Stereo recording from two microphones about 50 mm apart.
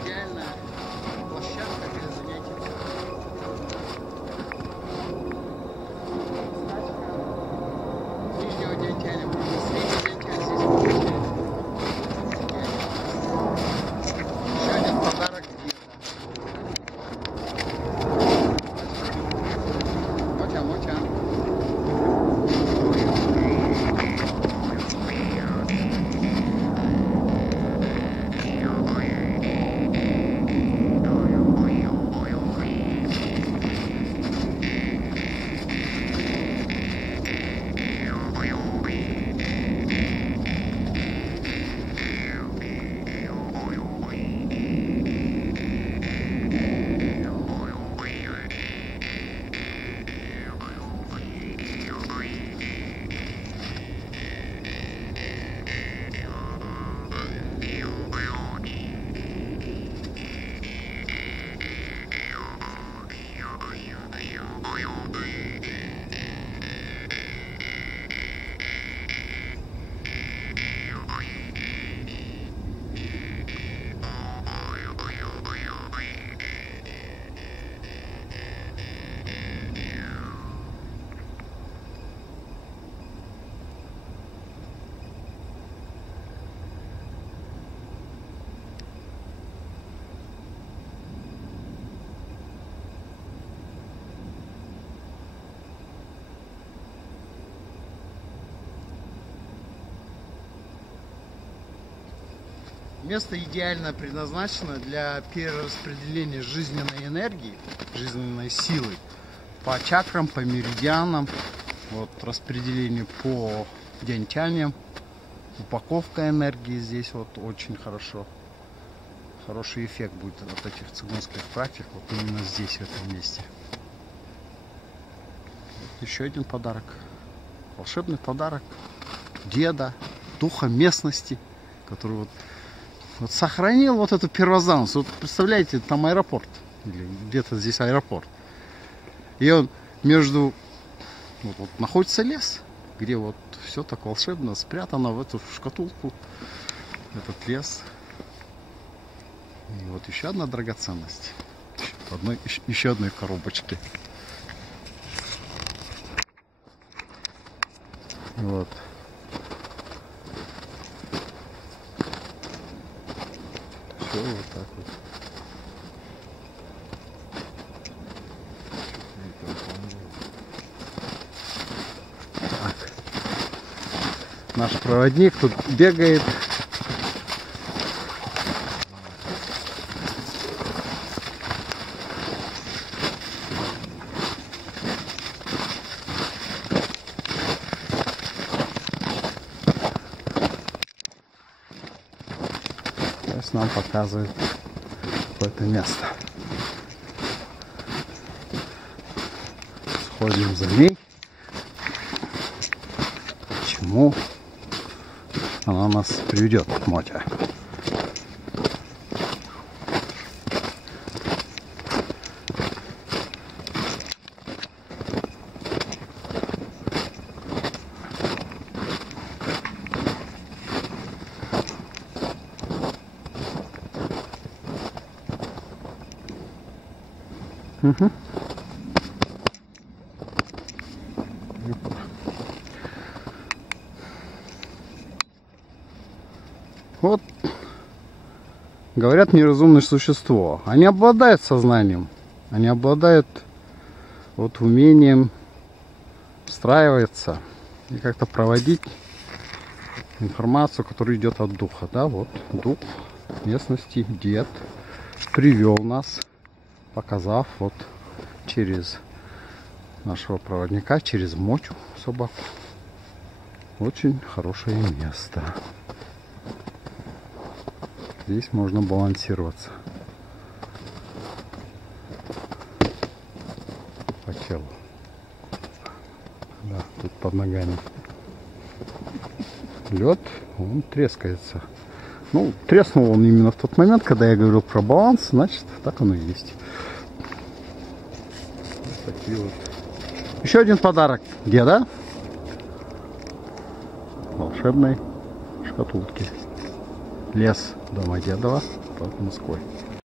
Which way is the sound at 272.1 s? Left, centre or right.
Centre.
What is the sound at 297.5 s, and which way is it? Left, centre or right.
Speech, centre.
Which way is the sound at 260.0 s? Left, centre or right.
Centre.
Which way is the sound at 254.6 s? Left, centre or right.
Centre.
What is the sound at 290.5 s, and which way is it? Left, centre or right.
Speech, centre.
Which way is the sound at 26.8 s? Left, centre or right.
Centre.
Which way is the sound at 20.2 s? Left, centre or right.
Centre.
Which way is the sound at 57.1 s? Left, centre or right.
Centre.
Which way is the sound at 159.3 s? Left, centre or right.
Centre.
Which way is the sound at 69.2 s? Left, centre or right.
Centre.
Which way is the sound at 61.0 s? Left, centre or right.
Centre.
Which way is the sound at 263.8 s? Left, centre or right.
Centre.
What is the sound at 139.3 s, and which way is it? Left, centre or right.
Speech, centre.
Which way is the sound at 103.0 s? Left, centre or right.
Centre.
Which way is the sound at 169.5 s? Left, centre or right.
Centre.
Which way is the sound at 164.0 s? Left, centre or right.
Centre.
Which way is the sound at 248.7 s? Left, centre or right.
Centre.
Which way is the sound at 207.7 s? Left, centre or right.
Centre.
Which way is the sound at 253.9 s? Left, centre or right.
Centre.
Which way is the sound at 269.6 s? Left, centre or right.
Centre.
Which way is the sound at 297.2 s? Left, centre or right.
Centre.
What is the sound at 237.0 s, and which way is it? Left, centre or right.
Speech, centre.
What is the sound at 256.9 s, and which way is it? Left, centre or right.
Speech, centre.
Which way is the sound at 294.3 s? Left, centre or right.
Centre.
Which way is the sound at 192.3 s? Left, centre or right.
Centre.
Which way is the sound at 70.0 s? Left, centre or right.
Centre.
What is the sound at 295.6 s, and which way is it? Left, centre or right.
Bee, centre.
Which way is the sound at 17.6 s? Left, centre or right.
Centre.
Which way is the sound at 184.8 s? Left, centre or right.
Centre.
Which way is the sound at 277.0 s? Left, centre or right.
Centre.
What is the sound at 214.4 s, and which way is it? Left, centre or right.
Vehicle, centre.